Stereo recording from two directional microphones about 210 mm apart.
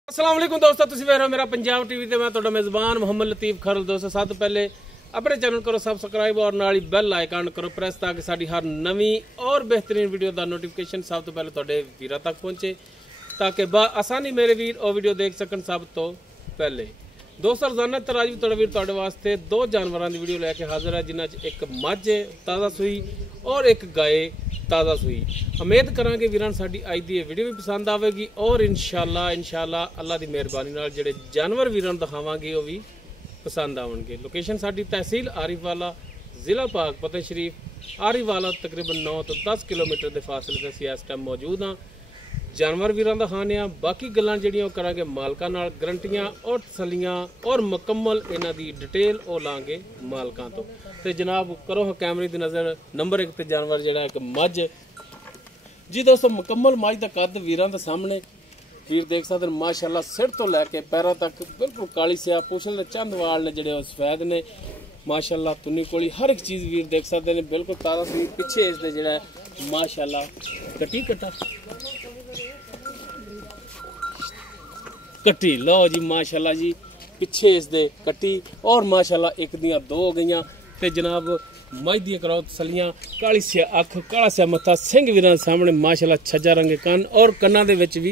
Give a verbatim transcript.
अस्सलाम वालेकुम दोस्तों, तुसीं वेख रहे हो मेरा पंजाब टीवी ते मैं तुहाडा मेज़बान मोहम्मद लतीफ़ खरल। दोस्तों सब तो पहले अपने चैनल करो सबसक्राइब और नाल ही बैल आइकन करो प्रेस ताकि साडी हर नवी और बेहतरीन वीडियो का नोटिफिकेशन सब तो पहले तुहाडे वीरां तक पहुँचे ताकि बा आसानी मेरे वीर और वीडियो देख सकन। सब तो पहले दोस्तों रोजाना तरह भी तुहाडा वीर तुहाडे वास्ते दो जानवरों की वीडियो लैके हाजिर है, जिन्हां च एक मझ ताज़ा सूई और एक गाय ताज़ा सूई। उम्मीद करांगे वीरां साडी अज दी वीडियो भी पसंद आवेगी और इंशाअल्लाह इंशाअल्लाह अल्लाह की मेहरबानी नाल जिहड़े जानवर वीरां दिखावांगे वो भी पसंद आउणगे। लोकेशन साडी तहसील आरिफवाला, जिला पाक फतेह शरीफ आरिफवाला, तकरीबन नौ तो दस किलोमीटर के फासले से असीं इस टाइम मौजूद हाँ। जानवर वीरां दिखाने आ, बाकी गल्लां जिहड़ियां ओह करांगे मालकां नाल, गरंटियां और तसल्लियां और मुकम्मल इन्हां दी डिटेल ओह लांगे मालकां तो। ते जनाब करो कैमरे की नज़र नंबर एक ते जानवर जिहड़ा एक मझ जी। दोस्तों मुकम्मल मझ दा कद वीरां दे सामने वीर देख सकते हैं माशाअल्लाह, सिर तो लैके पैरों तक बिल्कुल काली स्या, पुछल दे चंद वाल ने जिहड़े सफेद ने माशाअल्लाह, तुन्नी कोली हर एक चीज़ वीर देख सकते हैं बिल्कुल ताज़ा सी। पिछे इसदे जिहड़ा माशाअल्लाह कटी कटा कट्टी लो जी माशाअल्लाह जी, पिछे इसदे कट्टी और माशाअल्लाह एक दियां दो हो गई। तो जनाब मझ दी कराओ तसलियां, काली स्या अख, काला स्या मत्था, सिंह वीरां सामने माशाअल्लाह, छज्जा रंगे कन और कन्ना दे विच भी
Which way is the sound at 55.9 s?
30° left (ahead or behind).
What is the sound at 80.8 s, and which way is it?
Speech, centre (ahead or behind).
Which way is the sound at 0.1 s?
Centre (ahead or behind).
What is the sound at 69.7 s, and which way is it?
Speech, 30° left (ahead or behind).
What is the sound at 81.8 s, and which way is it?
Speech, 25° right (ahead or behind).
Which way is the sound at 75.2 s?
35° left (ahead or behind).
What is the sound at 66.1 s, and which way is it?
Speech, 30° left (ahead or behind).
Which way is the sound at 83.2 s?
40° right (ahead or behind).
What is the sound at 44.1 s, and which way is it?
A man's voice, 5° right (ahead or behind).